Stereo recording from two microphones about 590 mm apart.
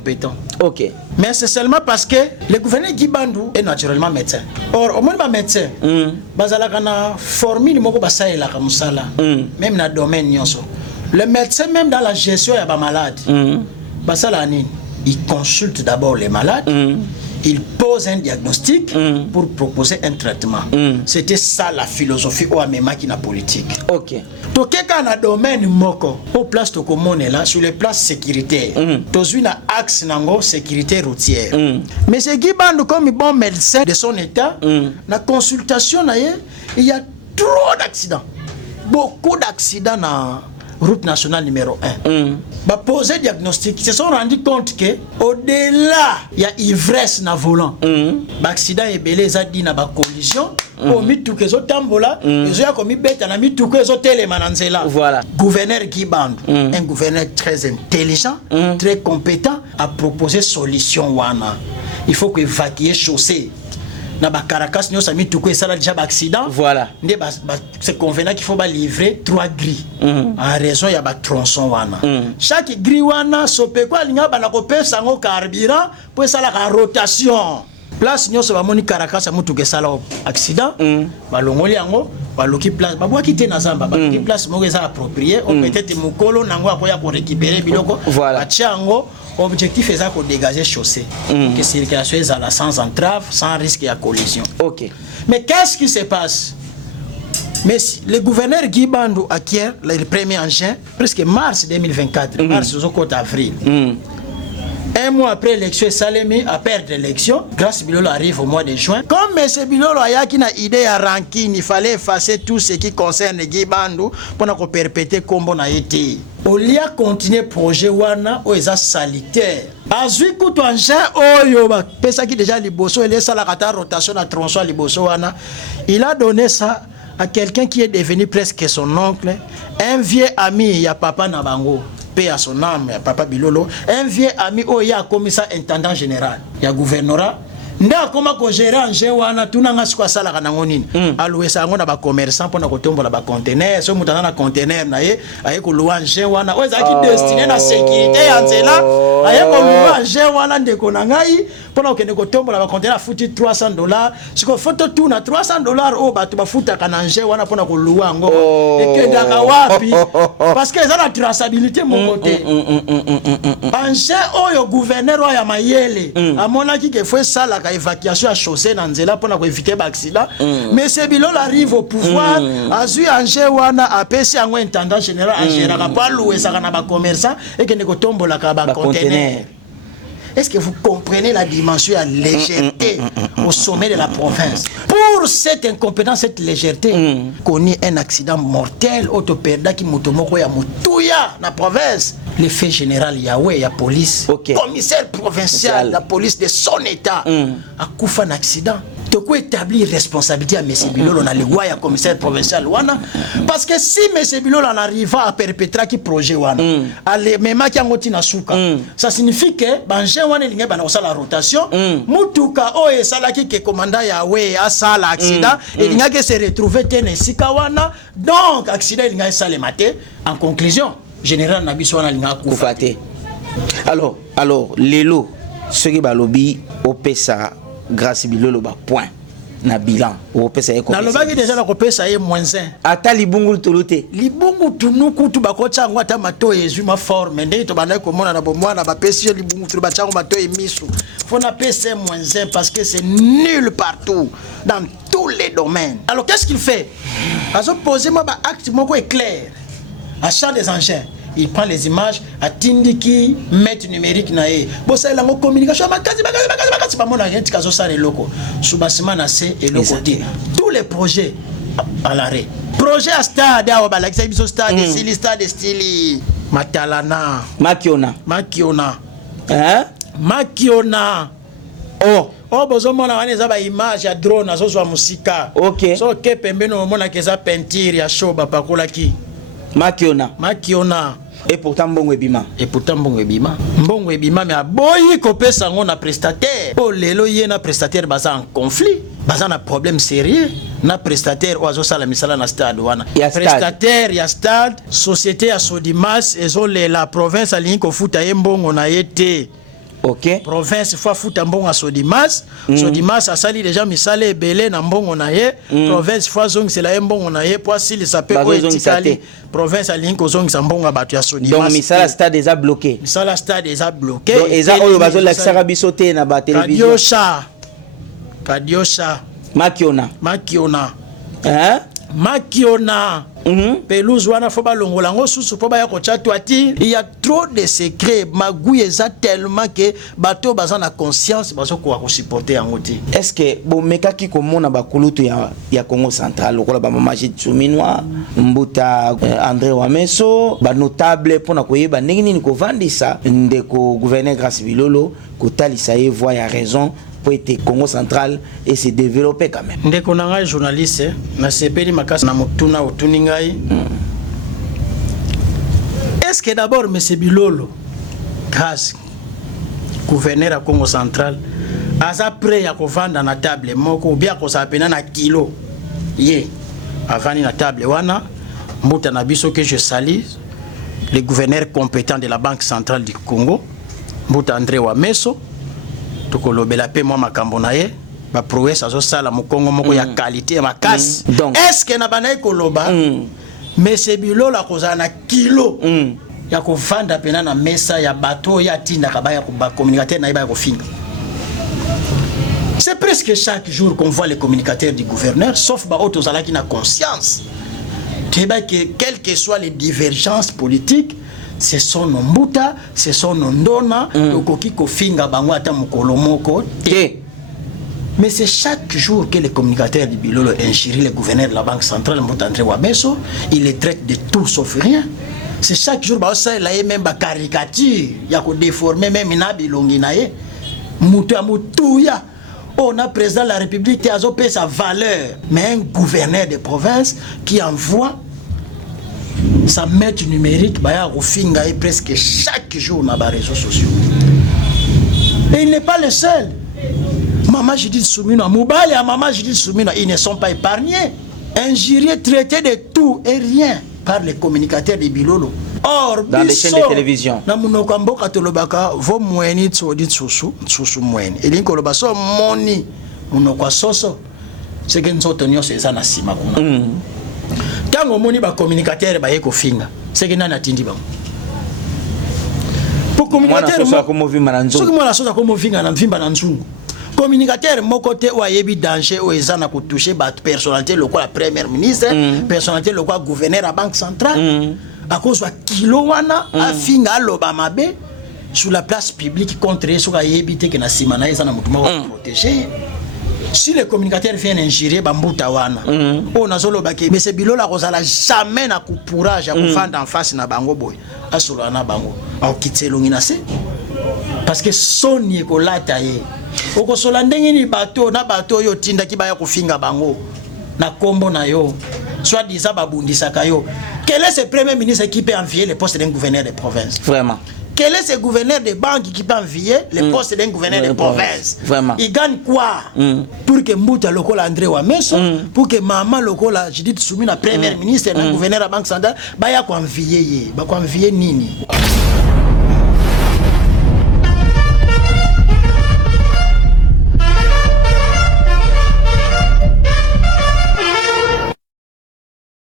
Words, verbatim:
Béton. Ok. Mais c'est seulement parce que le gouverneur Guibandou est naturellement médecin. Or, au moins, les médecins, ils ont formé le Basaïla comme ça, même dans le domaine. Le médecin, même dans la gestion des malades, il consulte d'abord les malades, il pose un diagnostic pour proposer un traitement. C'était ça la philosophie ou même qui na politique. Ok. Donc, quand on a domaine moko, au place de commune là, sur les places sécuritaires, tu as une axe nango sécurité routière. Mais c'est Guibandou comme bon médecin de son état, la consultation il y a trop d'accidents, beaucoup d'accidents dans route nationale numéro un. Bah poser diagnostic, ils se sont rendus compte que au-delà il y a ivresse na volant. Bah accident et belé ça dit na ba collision. Au mitu que zo tambola, ils ont commis bête na mitu que zo télé mananzela. Voilà. Gouverneur Guibandou, un gouverneur très intelligent, très compétent, a proposé solution wana. Il faut que évacuer chaussée. Na ba Caracas nous ça mitu que ça a déjà accident. Voilà. Né ba c'est convenant qu'il faut ba livrer trois grilles. En raison il y a ba tronçon wana. Chaque grille wana sopé quoi linga ba na ko pesa ngo carburant pour ça la rotation. Place nous ça va moni Caracas ça mutu que ça la accident. Ba longoli yango ba loki place ba boa quitter na zamba ba loki place mo ça approprié on peut-être mukolo nango akoya ko récupérer biloko. Voilà. Ba objectif est de dégager chaussée, mm. que circulation est sans entrave, sans risque de collision. Ok. Mais qu'est-ce qui se passe? Mais si le gouverneur Guibandou acquiert le premier engin presque mars deux mille vingt-quatre, mm. mars jusqu'au avril. Mm. Un mois après l'élection, Salemi a perdu l'élection. Grâce Bilolo arrive au mois de juin. Comme M. Bilolo a qui a idée à ranking, il fallait effacer tout ce qui concerne Guibandou pour nous perpétuer comme on a été. Au lieu de continuer le projet Wana, où ils sont salitaires. Azui kutu engin oyo ba pesa qui déjà liboso et ça la rotation à tronçon liboso Wana. Il a donné ça à quelqu'un qui est devenu presque son oncle, un vieux ami, il y a papa Nabango. Paix à son âme, papa Bilolo, un vieux ami où il y a commissaire intendant général, il y a gouvernorat. Nda comment ko gérer en jewana tunanga sikwa sala kana ngonini alloué ça ngona ba commerçant pour na kotombola ba conteneur so mutana na conteneur na ye aye ko louer en jewana oza ki destiné na sécurité ya nzela aye ko louer en jewana ndeko na ngai pour na kende kotombola ba conteneur futi trois cents dollars siko photo tout na trois cents dollars o ba to ba futa kana jewana pour na ko louer ngo et que ndaka wapi parce que ça la traçabilité mon côté ange oyo gouverneur ya mayele amona ki ke faut ça la évacuation à chaussée dans nzela pour éviter l'accident. Mais c'est Bilolo arrive au pouvoir, Azui Angé wana apesi un intendant général Angé n'a pas loué ça na ba commerçant et que ne kotombo la ka ba conteneur. Est-ce que vous comprenez la dimension de la légèreté au sommet de la province? Pour cette incompétence, cette légèreté, qu'on ait un accident mortel, autoperda qui motomoko ya mutouya na province. Le fait général Yahweh, la police, okay. Commissaire provincial, la police de son état, a couffé un accident. De quoi établir responsabilité à M. Bilolo dans le Waya commissaire provincial wana parce que si M. Bilolo en arrive à perpétrer qui projet wana allez même qui a ngoti na suka ça signifie que banje wana linga bana osala rotation mutuka o esalaki ke commandant Yahweh a sala accident et linga que se retrouver tene sika wana donc accident linga sala maté en conclusion général nabiso wana linga kufate alors alors lelo ce qui balobi opesa grâce Bilolo ba point na bilan o pesa eko na lobaki déjà na ko pesa ye moins un ata libungu tolote libungu tunuku tu ba ko tsango ata mato yezu ma forme ndé to bana ko mona na bo mwana ba pesa libungu tu ba tsango mato e misu faut na pesa moins un parce que c'est nul partout dans tous les domaines. Alors qu'est-ce qu'il fait? Azo poser moi ba acte moko est clair achat des engins. Il prend les images à Tindiki, mettre numérique nae. Bon ça la communication ma kasi kasi kasi kasi pas mon agent kazo ça les locaux. Soubasima na c'est et le côté. Tous les projets à l'arrêt. Projet à stade à Obala, qui c'est stade de style stade de style Matalana, Makiona, Makiona. Hein? Makiona. Oh, oh bozo mona wana eza ba image ya drone azo zwa musika. OK. So ke pembeno mona keza peinture ya show ba pakola ki. Makiona. Makiona. Et pourtant mbongo ebima. Et pourtant mbongo ebima. Mbongo ebima mais aboyi kopesa ngo na prestataire. Oh lelo ye na prestataire baza en conflit. Baza na problème sérieux. Na prestataire oazo sala misala na stade wana. Prestataire ya stade, société ya Sodimas ezo le la province alingi ko futa ye mbongo na yete. OK. Province fois futa mbongo a Sodimas. Mm. Sodimas a sali déjà misala ebele na mbongo na ye. Mm. Province fois zong c'est la mbongo na ye pour si le sapé o etikali. Province alingi ko zong sa mbongo bato ya Sodimas. Donc misala stade déjà bloqué. Misala stade déjà bloqué. Donc eza oyo bazo la kisaka bisote na ba télévision. Kadiosha. Kadiosha. Makiona. Makiona. Hein? Makiona. Mm-hmm. Pelouse wana faut ba longola ngo susu po ba ya ko chatwati. Il y a trop de secrets. Magouille eza tellement que bato baza na conscience bazo ko ko supporter en oti. Est-ce que bon meka ki ko mona ba kulutu ya ya Congo central lokola ba mama Jitsuminwa, Mbuta eh, André Wameso, ba notable pona ko yeba ndenge ni ko vandisa ndeko gouverneur Grace Bilolo ko talisa ye voix ya raison pour être Congo central et se développer quand même. Ndeko nanga journaliste na sepeli makasa na mutuna utuningai. Mm. Est-ce que d'abord monsieur Bilolo Grace gouverneur à Congo central aza prêt à kovanda na table moko bien ko sa pena na kilo ye avani na table wana mbuta na biso que je salue le gouverneur compétent de la Banque centrale du Congo mbuta André Wameso tokolobela pe moi makambo na ye ba prouesse azo sala mokongo moko ya qualité makasi. Mm. Est-ce que na bana ekoloba mm. monsieur Bilolo akozana na kilo mm. ya ko vanda pena na mesa ya bateau ya tinda kabaya ko ba communicateur na iba ko finga. C'est presque chaque jour qu'on voit les communicateurs du gouverneur sauf ba autres ala qui na conscience. Tu sais que quelles que soient les divergences politiques c'est son Mbuta, c'est son Ndona, le koki ko finga bango ata mokolo moko te. Mais c'est chaque jour que les communicateurs du Bilolo injurient le gouverneur de la Banque centrale Mbuta André Wameso, il les traite de tout sauf rien. C'est chaque jour ba ça la même ba caricature, ya ko déformer même na bilongi na ye. Mutu ya mutuya. On a président de la République qui a opé sa valeur, mais un gouverneur de province qui envoie sa maître numérique bah finga presque chaque jour dans les réseaux sociaux. Et il n'est pas le seul. Maman Judith Soumina, Moubali et Maman Judith Soumina, ils ne sont pas épargnés. Injuriés, traités de tout et rien par les communicateurs de Bilolo. Or, dans les chaînes de télévision. Na munokambo katolobaka vo mweni tsodi tsusu tsusu mweni. Eli koloba so moni munokwa soso. C'est que nous tenions ces ana sima kuma. Tango moni ba communicateur ba yeko finga. C'est que nana tindi ba. Pour communicateur mo ko movi mananzo. So ko mona sosa ko movinga na mvimba na nzungu. Communicateur mon côté ou ayebi danger ou ezana ko toucher ba personnalité lokola premier ministre, mm. personnalité lokola gouverneur à banque centrale. Mm. À cause de kilo wana mm. a finga loba mabe sur la place publique contre so ka yebite que na simana ezana mutuma ko protéger. Si les communicateurs viennent injurier bambuta wana mm. on azolo ba ke monsieur Bilolo kozala jamais na ku courage à kufanda mm. en face na bango boy asolo na bango au kitselongi na se parce que soni ko lata ye oko sola ndenge ni bateau na bateau yo tinda ki ba ya kufinga bango na kombo na yo soit disant babundisa kayo. Quel est ce premier ministre qui peut envier le poste d'un gouverneur de province? Vraiment. Quel est ce gouverneur de banque qui peut envier le mm. poste d'un gouverneur de, de province? Vraiment. Il gagne quoi mm. pour que Mbuta lokola André Wameso, mm. pour que maman lokola Judith Soumina premier mm. ministre d'un mm. gouverneur de la banque centrale, ba ya ko envier ye, ba ko envier nini?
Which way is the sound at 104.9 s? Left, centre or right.
Left.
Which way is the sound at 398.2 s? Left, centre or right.
Left.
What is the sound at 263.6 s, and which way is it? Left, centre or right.
Music, left.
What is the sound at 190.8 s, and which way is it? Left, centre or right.
Speech, left.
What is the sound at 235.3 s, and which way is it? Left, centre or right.
Speech, left.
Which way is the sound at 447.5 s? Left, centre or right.
Left.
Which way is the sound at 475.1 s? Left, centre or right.
Left.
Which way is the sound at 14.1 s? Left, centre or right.
Left.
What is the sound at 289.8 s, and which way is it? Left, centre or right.
Speech, left.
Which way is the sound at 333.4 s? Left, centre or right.
Right.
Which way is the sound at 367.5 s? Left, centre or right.
Left.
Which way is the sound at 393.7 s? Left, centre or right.
Left.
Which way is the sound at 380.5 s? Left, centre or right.
Left.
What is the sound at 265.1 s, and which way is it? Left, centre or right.
Speech, left.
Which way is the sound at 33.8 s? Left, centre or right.
Left.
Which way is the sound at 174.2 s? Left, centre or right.
Left.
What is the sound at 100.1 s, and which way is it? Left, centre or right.
A man's voice, left.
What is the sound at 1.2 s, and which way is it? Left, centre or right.
Speech, left.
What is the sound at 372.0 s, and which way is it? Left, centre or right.
Speech, left.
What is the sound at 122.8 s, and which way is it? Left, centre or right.
Speech, left.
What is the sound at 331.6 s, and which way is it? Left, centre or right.
Speech, left.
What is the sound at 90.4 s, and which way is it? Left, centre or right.
A man's voice, left.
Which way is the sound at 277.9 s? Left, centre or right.
Left.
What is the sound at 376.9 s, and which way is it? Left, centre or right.
A man's voice, left.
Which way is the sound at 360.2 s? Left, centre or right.
Left.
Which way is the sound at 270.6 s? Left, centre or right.
Left.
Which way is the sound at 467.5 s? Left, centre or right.
Left.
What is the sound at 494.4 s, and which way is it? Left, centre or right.
Speech, left.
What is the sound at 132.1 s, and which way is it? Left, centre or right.
Speech, left.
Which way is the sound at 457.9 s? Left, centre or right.
Left.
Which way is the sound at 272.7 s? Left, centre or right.
Left.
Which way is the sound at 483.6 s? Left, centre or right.
Left.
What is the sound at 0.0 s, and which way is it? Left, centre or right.
Speech, left.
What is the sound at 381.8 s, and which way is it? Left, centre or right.
A man's voice, left.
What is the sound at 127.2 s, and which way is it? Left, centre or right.
Speech, left.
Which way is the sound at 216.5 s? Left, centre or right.
Left.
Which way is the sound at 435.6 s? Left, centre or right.
Left.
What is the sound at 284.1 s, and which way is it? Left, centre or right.
Speech, left.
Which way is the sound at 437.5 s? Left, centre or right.
Left.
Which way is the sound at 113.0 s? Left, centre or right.
Left.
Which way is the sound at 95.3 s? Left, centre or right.
Left.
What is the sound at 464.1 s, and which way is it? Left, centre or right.
A man's voice, right.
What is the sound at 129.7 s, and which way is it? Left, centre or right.
Speech, left.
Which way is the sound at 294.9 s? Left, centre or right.
Left.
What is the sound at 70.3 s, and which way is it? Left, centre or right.
A man's voice, left.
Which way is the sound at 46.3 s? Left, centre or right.
Left.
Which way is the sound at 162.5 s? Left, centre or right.
Right.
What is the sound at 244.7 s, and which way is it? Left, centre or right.
A man's voice, left.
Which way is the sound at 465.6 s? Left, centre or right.
Left.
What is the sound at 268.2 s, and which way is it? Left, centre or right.
A man's voice, left.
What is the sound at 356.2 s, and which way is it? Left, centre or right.
Speech, left.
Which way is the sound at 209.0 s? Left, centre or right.
Left.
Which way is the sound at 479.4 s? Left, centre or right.
Left.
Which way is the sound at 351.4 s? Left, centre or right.
Left.